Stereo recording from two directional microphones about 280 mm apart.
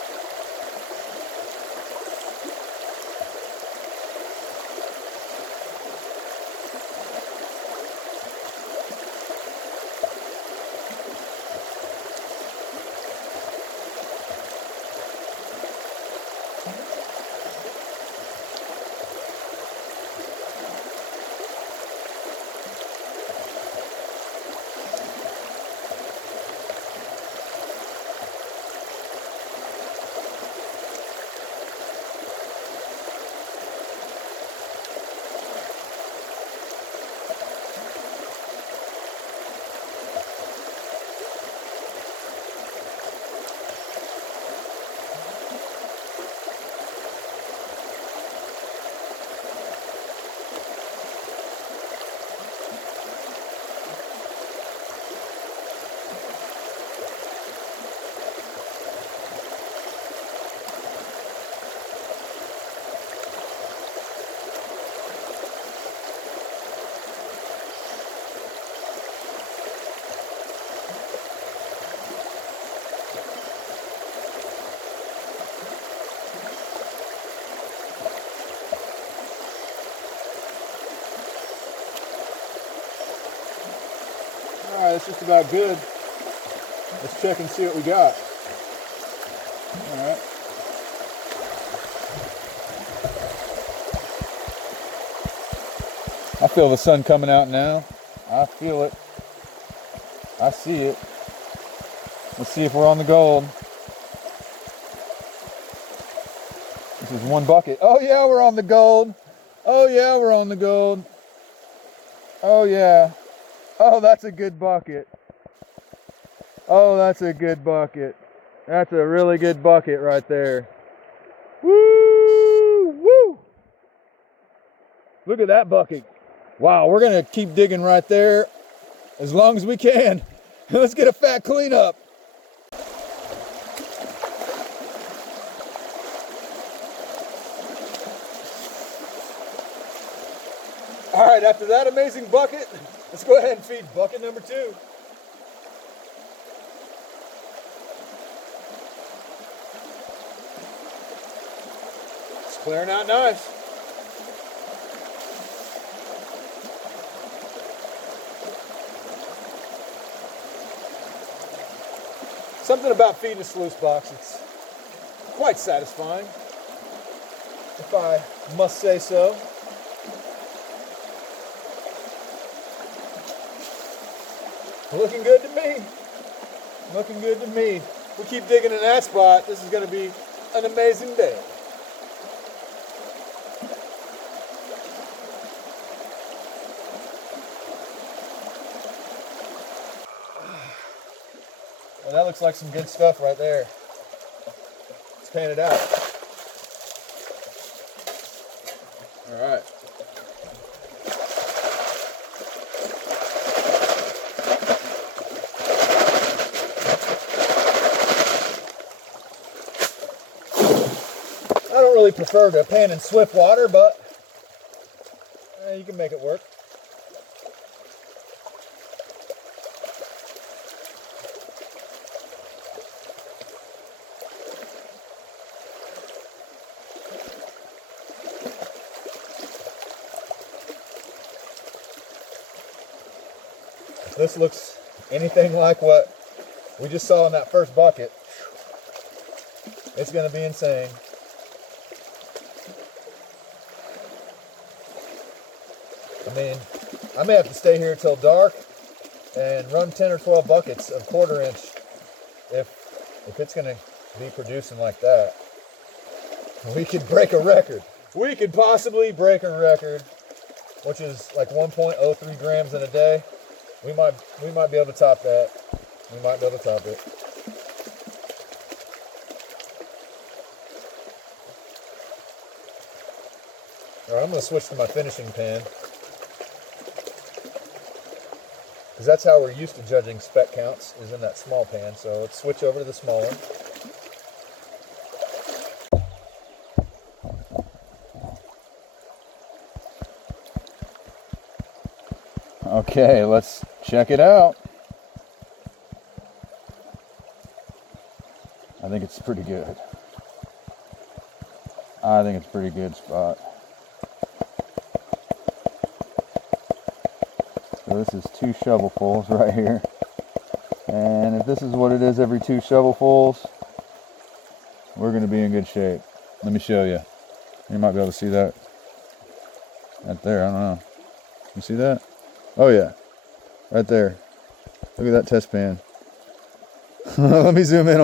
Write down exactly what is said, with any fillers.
Alright, that's just about good. Let's check and see what we got. Alright. I feel the sun coming out now. I feel it. I see it. Let's see if we're on the gold. This is one bucket. Oh yeah, we're on the gold. Oh yeah, we're on the gold. Oh yeah. Oh, that's a good bucket. Oh, that's a good bucket. That's a really good bucket right there. Woo! Woo! Look at that bucket. Wow, we're going to keep digging right there as long as we can. Let's get a fat cleanup. All right, after that amazing bucket, let's go ahead and feed bucket number two. It's clearing out nice. Something about feeding a sluice box, it's quite satisfying, if I must say so. Looking good to me. Looking good to me. We keep digging in that spot. This is going to be an amazing day. Well, that looks like some good stuff right there. Let's pan it out. All right. I don't really prefer to pan in swift water, but eh, you can make it work. This looks anything like what we just saw in that first bucket. It's going to be insane. I mean, I may have to stay here till dark and run ten or twelve buckets of quarter inch if if it's going to be producing like that. We could break a record. We could possibly break a record, which is like one point oh three grams in a day. We might we might be able to top that. We might be able to top it. All right, I'm going to switch to my finishing pan, because that's how we're used to judging speck counts, is in that small pan. So let's switch over to the small one. Okay, let's check it out. I think it's pretty good. I think it's a pretty good spot. So this is two shovelfuls right here. And if this is what it is every two shovelfuls, we're going to be in good shape. Let me show you. You might be able to see that. Right there, I don't know. You see that? Oh yeah, right there. Look at that test pan. Let me zoom in on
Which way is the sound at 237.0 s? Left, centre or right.
Right.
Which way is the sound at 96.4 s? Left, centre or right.
Right.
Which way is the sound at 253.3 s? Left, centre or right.
Centre.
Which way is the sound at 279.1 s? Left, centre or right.
Right.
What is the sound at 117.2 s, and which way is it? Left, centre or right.
Speech, centre.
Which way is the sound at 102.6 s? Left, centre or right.
Centre.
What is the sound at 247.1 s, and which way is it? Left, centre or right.
Speech, centre.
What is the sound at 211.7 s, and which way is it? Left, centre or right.
Speech, centre.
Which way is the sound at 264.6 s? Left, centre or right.
Right.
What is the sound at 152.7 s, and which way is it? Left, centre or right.
A man's voice, centre.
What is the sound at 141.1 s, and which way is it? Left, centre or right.
A man's voice, centre.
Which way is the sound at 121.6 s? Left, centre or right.
Centre.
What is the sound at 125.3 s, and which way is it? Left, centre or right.
A man's voice, centre.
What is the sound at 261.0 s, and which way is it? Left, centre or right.
Speech, right.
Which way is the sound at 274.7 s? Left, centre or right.
Right.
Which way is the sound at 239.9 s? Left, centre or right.
Centre.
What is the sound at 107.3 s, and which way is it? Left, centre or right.
Speech, centre.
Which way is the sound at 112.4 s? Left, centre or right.
Centre.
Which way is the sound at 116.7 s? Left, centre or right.
Centre.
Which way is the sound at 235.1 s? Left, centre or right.
Centre.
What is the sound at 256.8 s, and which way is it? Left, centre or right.
Speech, centre.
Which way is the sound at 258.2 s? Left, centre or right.
Right.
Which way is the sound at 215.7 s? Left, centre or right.
Centre.